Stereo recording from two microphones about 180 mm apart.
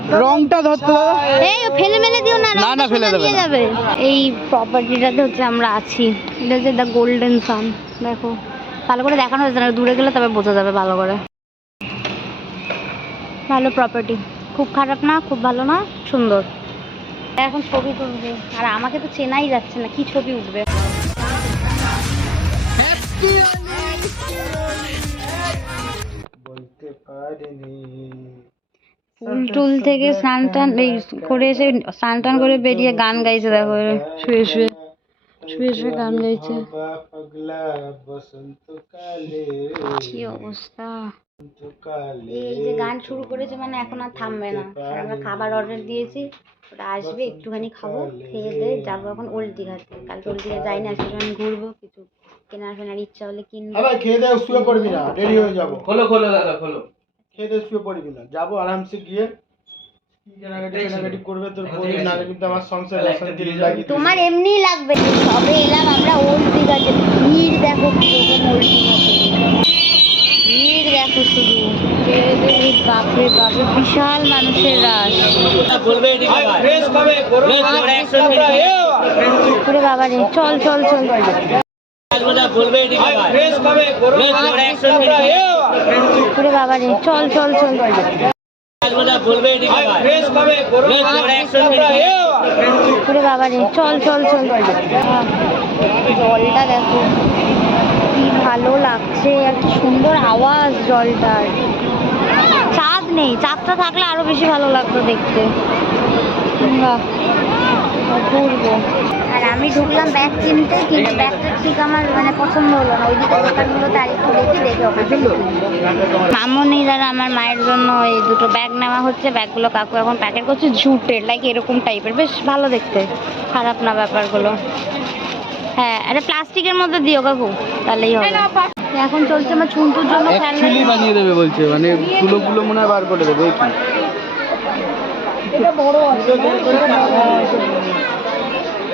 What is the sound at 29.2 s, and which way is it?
Speech, 20° left (ahead or behind).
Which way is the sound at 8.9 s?
5° right (ahead or behind).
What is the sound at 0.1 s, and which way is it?
Speech, 15° right (ahead or behind).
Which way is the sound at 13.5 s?
Centre (ahead or behind).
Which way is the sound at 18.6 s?
5° right (ahead or behind).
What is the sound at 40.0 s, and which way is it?
A woman's voice, 10° left (ahead or behind).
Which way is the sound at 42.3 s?
10° left (ahead or behind).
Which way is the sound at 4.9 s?
10° left (ahead or behind).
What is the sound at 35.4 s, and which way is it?
A woman's voice, 10° left (ahead or behind).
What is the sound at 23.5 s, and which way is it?
Music, centre (ahead or behind).